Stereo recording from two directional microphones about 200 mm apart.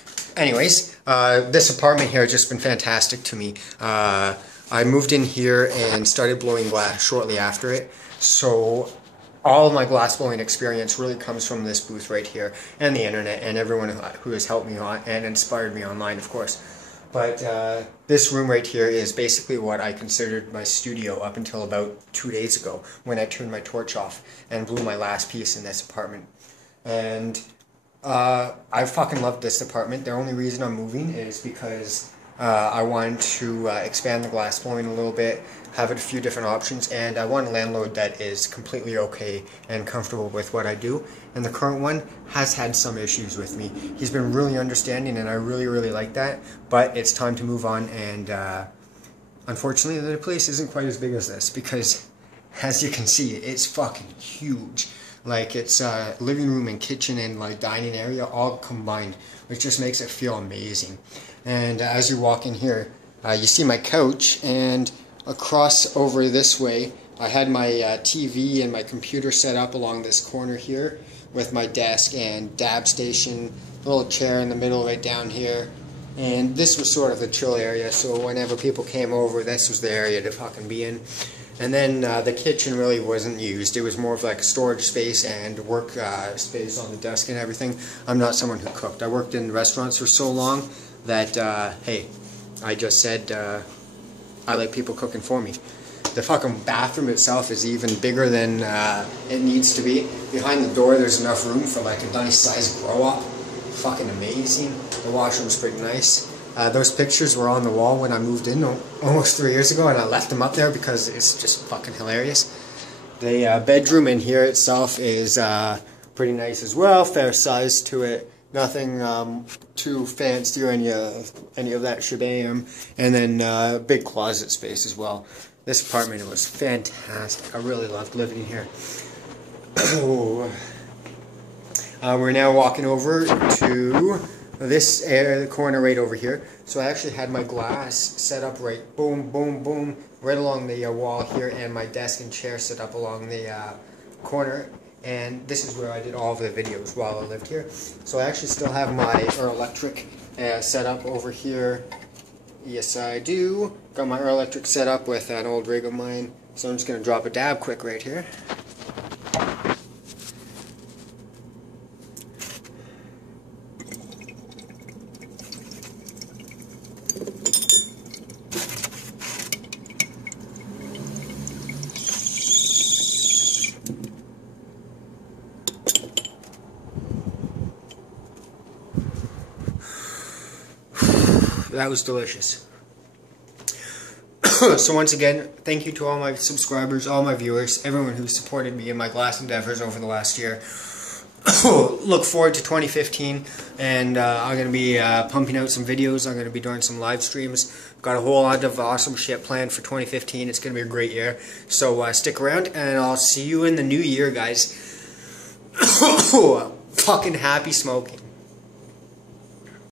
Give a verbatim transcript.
Anyways, uh, this apartment here has just been fantastic to me. Uh, I moved in here and started blowing glass shortly after it, so all of my glass blowing experience really comes from this booth right here, and the internet, and everyone who has helped me on and inspired me online, of course. But uh, this room right here is basically what I considered my studio up until about two days ago, when I turned my torch off and blew my last piece in this apartment. And uh, I fucking loved this apartment. The only reason I'm moving is because uh, I wanted to uh, expand the glass blowing a little bit, have a few different options, and I want a landlord that is completely okay and comfortable with what I do. And the current one has had some issues with me. He's been really understanding, and I really, really like that, but it's time to move on, and uh, unfortunately the place isn't quite as big as this, because as you can see, it's fucking huge. Like, it's uh, living room and kitchen and like dining area all combined, which just makes it feel amazing. And uh, as you walk in here, uh, you see my couch, and across over this way, I had my uh, T V and my computer set up along this corner here with my desk and dab station, little chair in the middle right down here. And this was sort of the chill area, so whenever people came over, this was the area to fucking be in. And then uh, the kitchen really wasn't used. It was more of like a storage space and work uh, space on the desk and everything. I'm not someone who cooked. I worked in restaurants for so long that, uh, hey, I just said uh, I like people cooking for me. The fucking bathroom itself is even bigger than uh, it needs to be. Behind the door there's enough room for like a nice size grow up. Fucking amazing. The washroom's pretty nice. Uh, those pictures were on the wall when I moved in almost three years ago, and I left them up there because it's just fucking hilarious. The uh, bedroom in here itself is uh, pretty nice as well, fair size to it, nothing um, too fancy or any, uh, any of that shabam, and then uh, big closet space as well. This apartment was fantastic. I really loved living here. Oh. uh, we're now walking over to this area, the corner right over here. So I actually had my glass set up right, boom, boom, boom, right along the uh, wall here, and my desk and chair set up along the uh, corner. And this is where I did all of the videos while I lived here. So I actually still have my Earl Electric uh, set up over here. Yes, I do. Got my Earl Electric set up with an old rig of mine. So I'm just going to drop a dab quick right here. That was delicious. So once again, thank you to all my subscribers, all my viewers, everyone who supported me in my glass endeavors over the last year. Look forward to twenty fifteen, and uh, I'm going to be uh, pumping out some videos. I'm going to be doing some live streams. Got a whole lot of awesome shit planned for twenty fifteen. It's going to be a great year. So uh, stick around, and I'll see you in the new year, guys. Fucking happy smoking.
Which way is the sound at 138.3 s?
5° right (ahead or behind).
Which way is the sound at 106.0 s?
15° left (ahead or behind).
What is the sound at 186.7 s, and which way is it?
Speech, 5° left (ahead or behind).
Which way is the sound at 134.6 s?
10° right (ahead or behind).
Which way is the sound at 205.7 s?
5° right (ahead or behind).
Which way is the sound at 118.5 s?
10° left (ahead or behind).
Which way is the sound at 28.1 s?
5° right (ahead or behind).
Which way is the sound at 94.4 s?
5° right (ahead or behind).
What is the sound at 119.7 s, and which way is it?
Speech, 25° left (ahead or behind).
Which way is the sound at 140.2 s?
10° right (ahead or behind).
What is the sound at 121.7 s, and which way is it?
Speech, 10° right (ahead or behind).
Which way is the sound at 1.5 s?
15° right (ahead or behind).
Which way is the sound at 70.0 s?
35° left (ahead or behind).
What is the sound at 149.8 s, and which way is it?
Speech, 25° left (ahead or behind).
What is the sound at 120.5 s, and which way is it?
Speech, 15° right (ahead or behind).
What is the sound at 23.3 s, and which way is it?
Speech, centre (ahead or behind).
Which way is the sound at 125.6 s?
10° right (ahead or behind).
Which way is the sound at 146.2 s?
10° right (ahead or behind).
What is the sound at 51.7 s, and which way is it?
Speech, centre (ahead or behind).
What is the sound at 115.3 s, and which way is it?
Speech, 10° right (ahead or behind).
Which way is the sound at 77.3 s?
Centre (ahead or behind).